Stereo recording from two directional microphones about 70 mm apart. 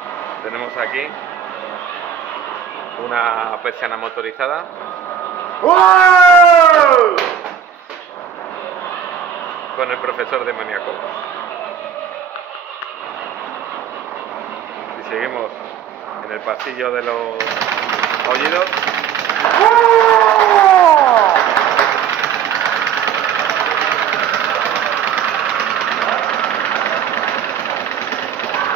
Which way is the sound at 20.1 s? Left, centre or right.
Centre.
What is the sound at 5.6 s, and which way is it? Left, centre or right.
Speech, centre.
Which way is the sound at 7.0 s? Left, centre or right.
Centre.